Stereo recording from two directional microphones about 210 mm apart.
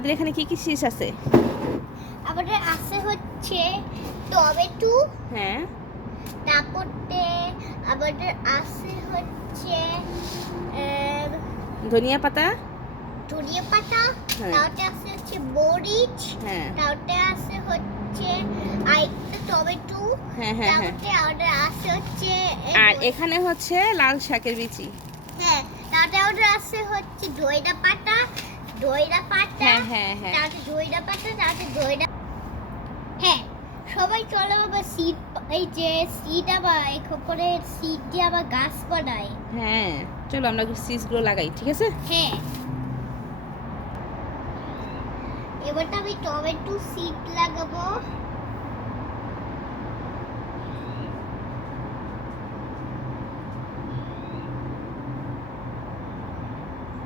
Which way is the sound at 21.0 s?
60° right (ahead or behind).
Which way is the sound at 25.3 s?
60° right (ahead or behind).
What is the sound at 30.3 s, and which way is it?
A child's voice, 50° right (ahead or behind).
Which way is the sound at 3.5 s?
35° right (ahead or behind).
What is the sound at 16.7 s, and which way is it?
Speech, 60° right (ahead or behind).